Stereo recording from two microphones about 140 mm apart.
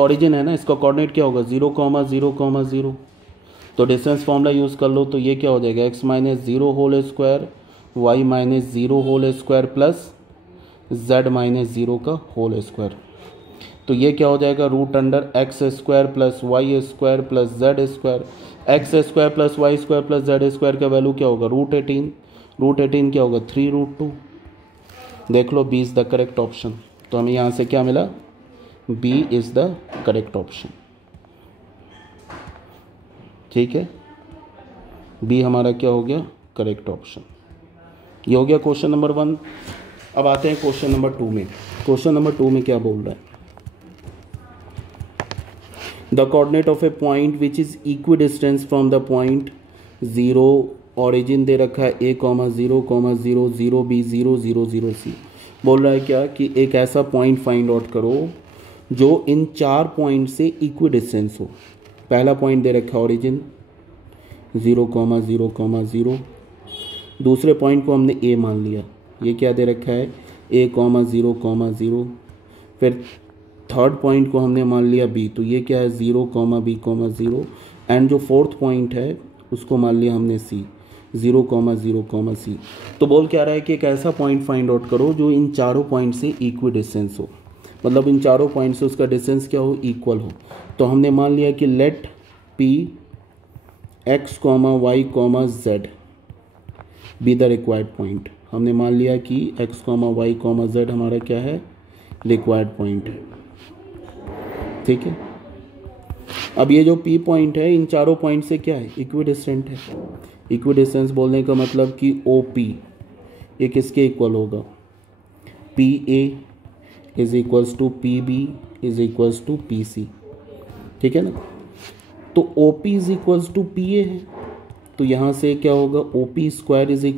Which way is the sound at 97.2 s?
45° right (ahead or behind).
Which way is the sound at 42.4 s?
45° right (ahead or behind).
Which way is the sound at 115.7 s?
55° right (ahead or behind).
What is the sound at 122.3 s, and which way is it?
A man's voice, 45° right (ahead or behind).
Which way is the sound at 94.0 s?
45° right (ahead or behind).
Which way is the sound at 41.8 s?
45° right (ahead or behind).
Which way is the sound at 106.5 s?
45° right (ahead or behind).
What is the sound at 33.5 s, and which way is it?
A man's voice, 35° right (ahead or behind).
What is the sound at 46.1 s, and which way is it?
A man's voice, 45° right (ahead or behind).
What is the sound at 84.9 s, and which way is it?
Speech, 30° right (ahead or behind).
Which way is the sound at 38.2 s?
40° right (ahead or behind).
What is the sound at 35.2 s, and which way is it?
A man's voice, 35° right (ahead or behind).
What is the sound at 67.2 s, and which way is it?
Speech, 45° right (ahead or behind).